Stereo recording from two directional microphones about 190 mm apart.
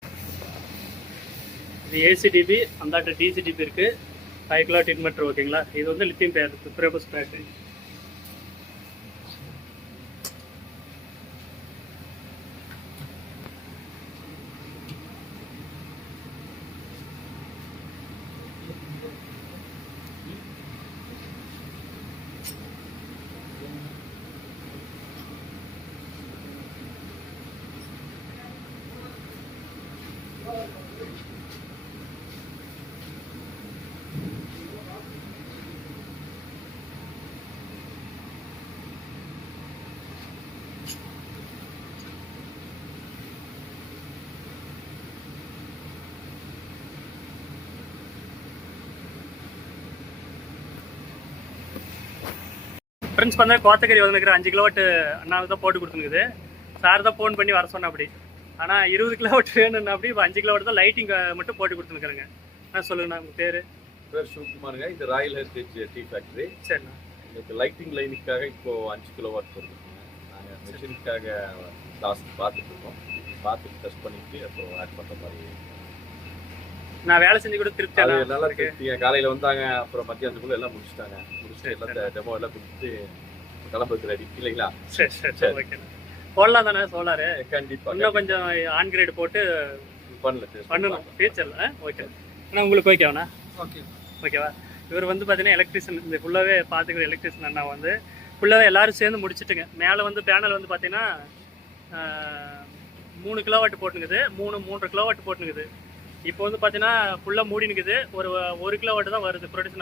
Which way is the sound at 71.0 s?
Centre (ahead or behind).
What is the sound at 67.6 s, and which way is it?
Speech, centre (ahead or behind).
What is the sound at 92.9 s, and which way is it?
Speech, 30° right (ahead or behind).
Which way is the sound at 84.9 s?
10° right (ahead or behind).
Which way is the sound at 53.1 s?
10° right (ahead or behind).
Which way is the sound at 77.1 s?
15° right (ahead or behind).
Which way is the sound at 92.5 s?
55° right (ahead or behind).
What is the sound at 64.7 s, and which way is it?
Speech, 5° right (ahead or behind).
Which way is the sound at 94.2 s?
10° right (ahead or behind).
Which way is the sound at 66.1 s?
5° right (ahead or behind).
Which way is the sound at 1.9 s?
15° right (ahead or behind).